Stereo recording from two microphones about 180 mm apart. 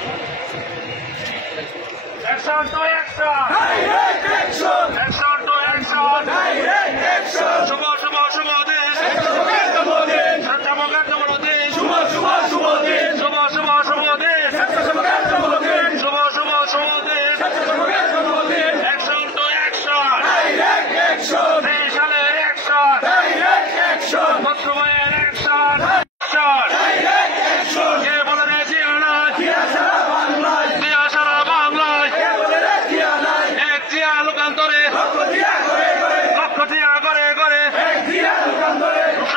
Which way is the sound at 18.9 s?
10° right (ahead or behind).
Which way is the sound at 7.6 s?
10° right (ahead or behind).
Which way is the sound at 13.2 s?
20° right (ahead or behind).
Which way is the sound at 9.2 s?
Centre (ahead or behind).